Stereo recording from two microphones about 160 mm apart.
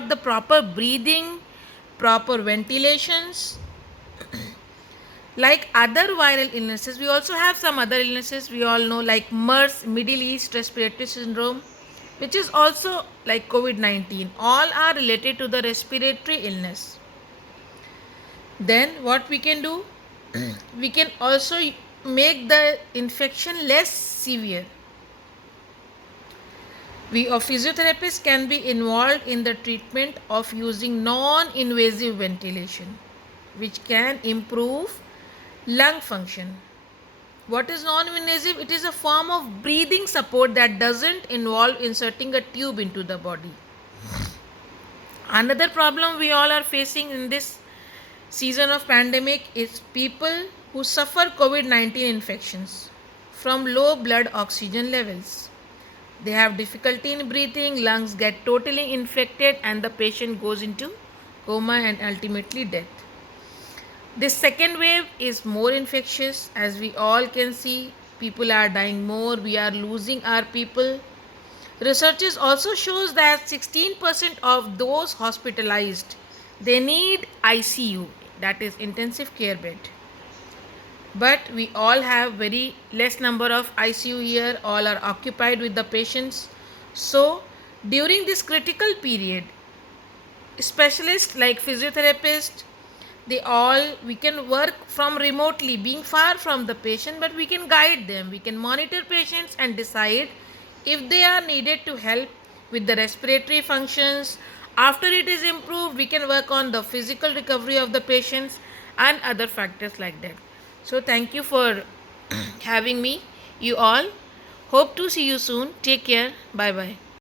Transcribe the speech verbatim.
the proper breathing, proper ventilations. Like other viral illnesses, we also have some other illnesses we all know, like MERS, Middle East Respiratory Syndrome, which is also like COVID nineteen. All are related to the respiratory illness. Then what we can do? We can also make the infection less severe. We or physiotherapists can be involved in the treatment of using non-invasive ventilation, which can improve lung function. What is non-invasive? It is a form of breathing support that doesn't involve inserting a tube into the body. Another problem we all are facing in this season of pandemic is people who suffer COVID nineteen infections from low blood oxygen levels. They have difficulty in breathing, lungs get totally infected, and the patient goes into coma and ultimately death. This second wave is more infectious. As we all can see, people are dying more, we are losing our people. Researches also shows that sixteen percent of those hospitalized, they need I C U, that is intensive care bed. But we all have very less number of I C U here, all are occupied with the patients. So during this critical period, specialists like physiotherapists, they all, we can work from remotely, being far from the patient, but we can guide them. We can monitor patients and decide if they are needed to help with the respiratory functions. After it is improved, we can work on the physical recovery of the patients and other factors like that. So thank you for having me, you all. Hope to see you soon. Take care. Bye bye.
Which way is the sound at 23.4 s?
20° left (ahead or behind).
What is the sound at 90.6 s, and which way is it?
A woman's voice, 15° left (ahead or behind).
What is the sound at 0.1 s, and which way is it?
A woman's voice, 15° left (ahead or behind).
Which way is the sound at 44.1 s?
20° left (ahead or behind).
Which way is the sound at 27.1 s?
25° left (ahead or behind).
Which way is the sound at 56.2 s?
20° left (ahead or behind).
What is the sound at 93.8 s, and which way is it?
A woman's voice, 25° left (ahead or behind).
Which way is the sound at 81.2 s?
20° left (ahead or behind).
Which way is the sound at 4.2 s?
25° left (ahead or behind).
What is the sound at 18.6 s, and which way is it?
Speech, 20° left (ahead or behind).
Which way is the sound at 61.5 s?
20° left (ahead or behind).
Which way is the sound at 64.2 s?
10° left (ahead or behind).